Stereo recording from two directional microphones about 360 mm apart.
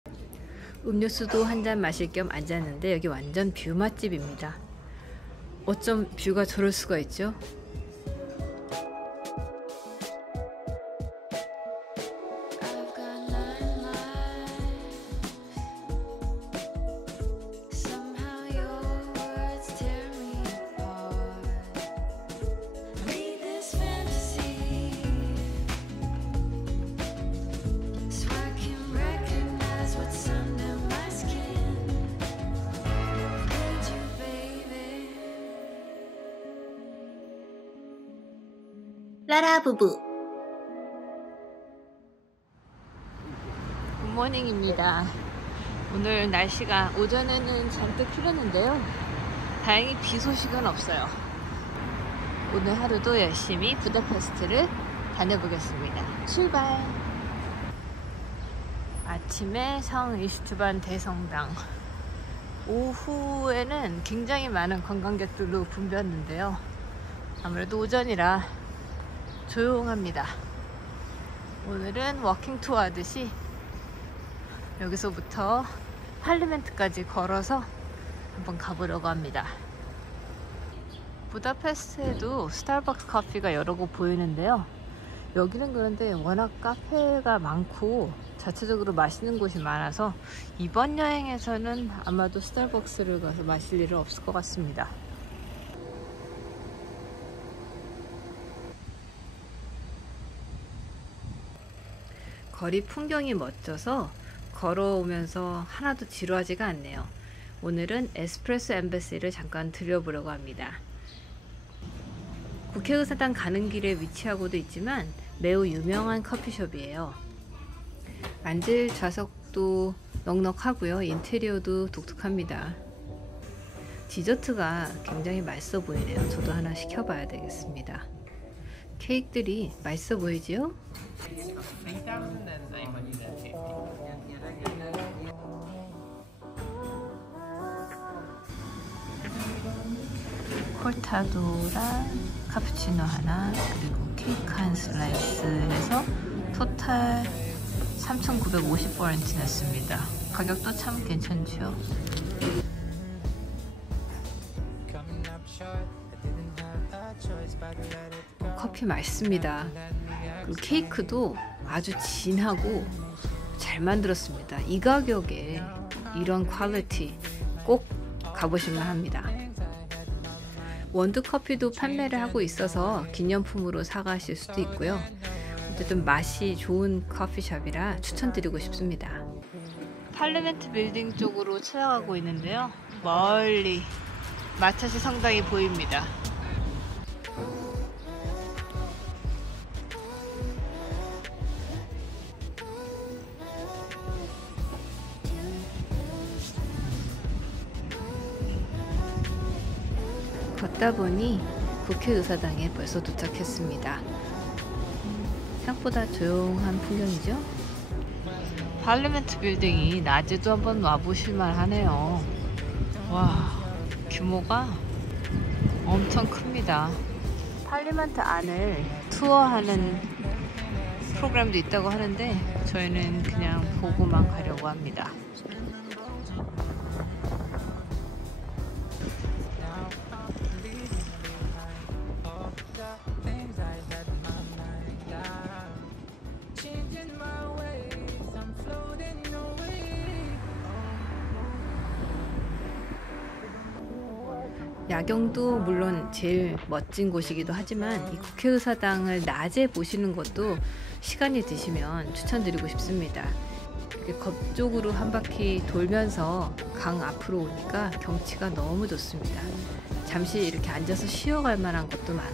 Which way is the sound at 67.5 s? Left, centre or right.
Centre.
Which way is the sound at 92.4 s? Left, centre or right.
Centre.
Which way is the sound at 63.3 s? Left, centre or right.
Centre.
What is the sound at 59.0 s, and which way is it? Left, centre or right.
Speech, centre.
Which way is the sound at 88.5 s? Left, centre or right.
Centre.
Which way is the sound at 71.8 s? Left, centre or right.
Centre.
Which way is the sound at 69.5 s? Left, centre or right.
Centre.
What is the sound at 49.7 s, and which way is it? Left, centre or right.
Speech, centre.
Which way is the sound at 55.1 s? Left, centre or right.
Centre.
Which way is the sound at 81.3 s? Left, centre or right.
Centre.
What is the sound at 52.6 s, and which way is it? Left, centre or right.
Speech, centre.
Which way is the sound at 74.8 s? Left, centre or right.
Centre.